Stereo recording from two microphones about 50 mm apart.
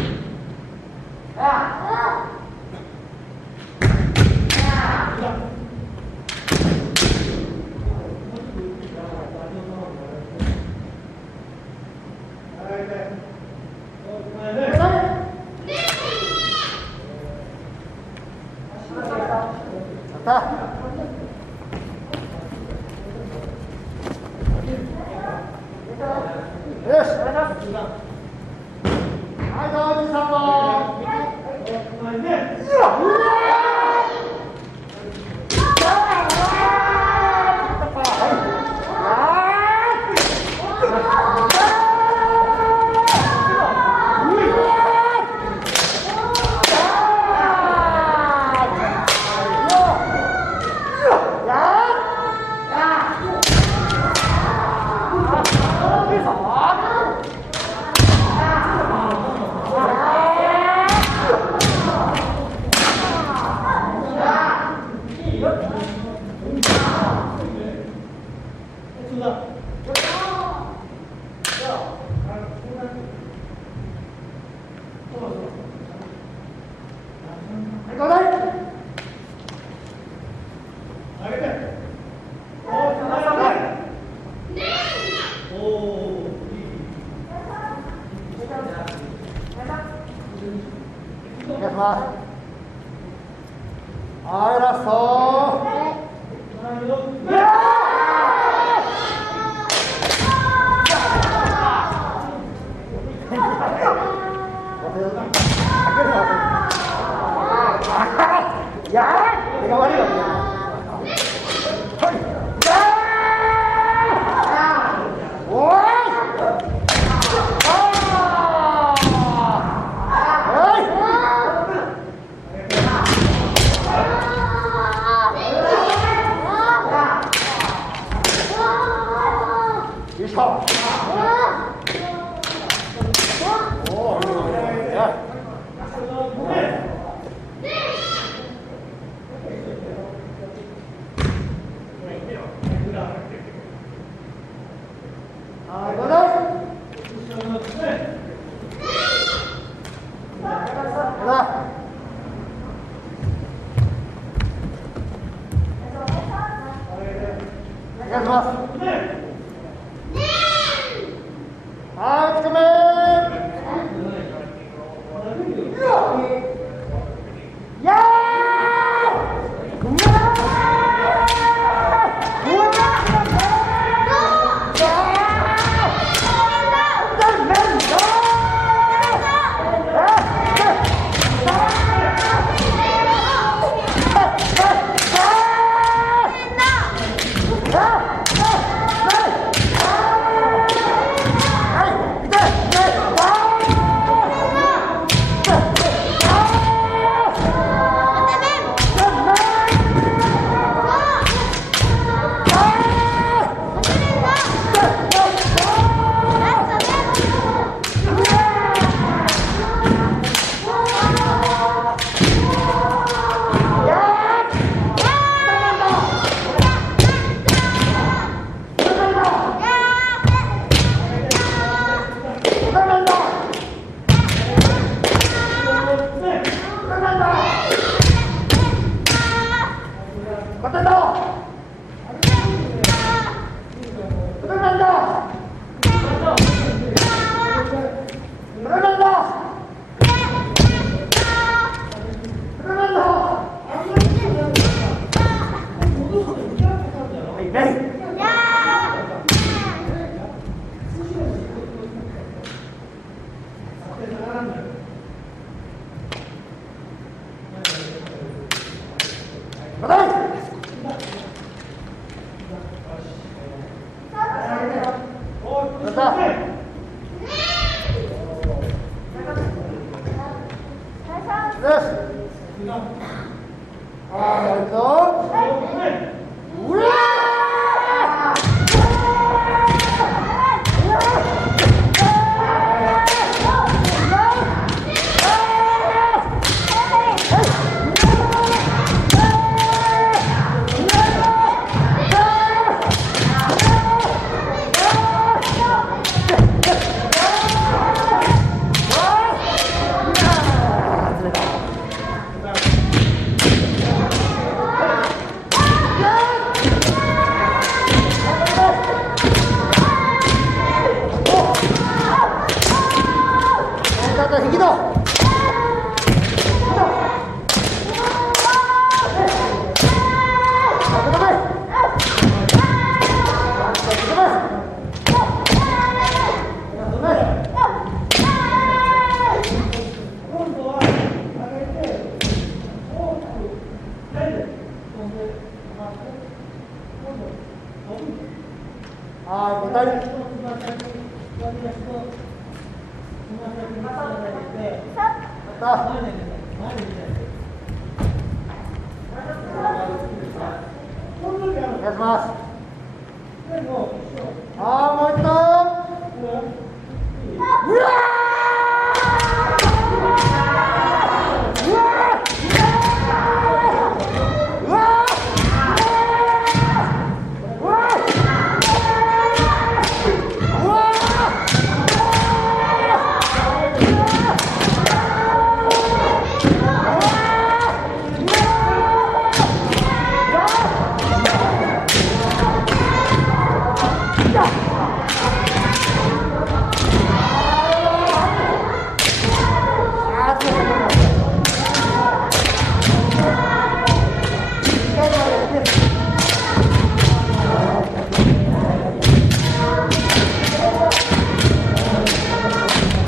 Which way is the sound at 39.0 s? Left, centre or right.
Right.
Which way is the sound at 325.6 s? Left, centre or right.
Centre.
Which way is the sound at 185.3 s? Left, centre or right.
Centre.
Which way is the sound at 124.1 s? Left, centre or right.
Centre.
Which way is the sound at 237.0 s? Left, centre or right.
Right.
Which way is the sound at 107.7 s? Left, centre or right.
Centre.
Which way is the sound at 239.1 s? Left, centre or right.
Right.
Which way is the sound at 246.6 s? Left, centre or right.
Centre.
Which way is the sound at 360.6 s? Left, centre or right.
Right.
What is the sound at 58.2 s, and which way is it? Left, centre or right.
Thump, right.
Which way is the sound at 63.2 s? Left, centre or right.
Centre.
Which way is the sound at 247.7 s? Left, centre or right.
Centre.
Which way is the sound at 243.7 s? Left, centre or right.
Centre.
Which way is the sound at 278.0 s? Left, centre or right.
Right.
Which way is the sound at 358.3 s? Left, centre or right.
Centre.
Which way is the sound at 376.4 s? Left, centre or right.
Centre.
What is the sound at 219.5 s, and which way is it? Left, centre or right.
Music, left.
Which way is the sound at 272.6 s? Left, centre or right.
Centre.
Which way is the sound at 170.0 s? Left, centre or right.
Centre.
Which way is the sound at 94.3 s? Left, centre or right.
Centre.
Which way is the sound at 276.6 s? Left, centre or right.
Centre.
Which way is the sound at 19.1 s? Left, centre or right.
Centre.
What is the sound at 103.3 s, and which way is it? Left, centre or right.
Chatter, right.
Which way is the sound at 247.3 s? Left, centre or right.
Right.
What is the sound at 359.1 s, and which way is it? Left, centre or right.
Thump, centre.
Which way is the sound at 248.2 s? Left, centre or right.
Right.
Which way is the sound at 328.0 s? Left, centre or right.
Centre.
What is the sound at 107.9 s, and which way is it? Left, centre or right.
Bow-wow, right.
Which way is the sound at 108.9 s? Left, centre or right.
Right.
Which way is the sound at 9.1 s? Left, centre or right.
Centre.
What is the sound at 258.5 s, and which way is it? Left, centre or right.
Thump, centre.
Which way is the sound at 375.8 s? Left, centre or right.
Centre.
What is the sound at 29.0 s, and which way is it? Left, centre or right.
Thump, centre.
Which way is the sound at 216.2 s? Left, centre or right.
Centre.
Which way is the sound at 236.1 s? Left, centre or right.
Centre.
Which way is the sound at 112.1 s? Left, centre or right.
Centre.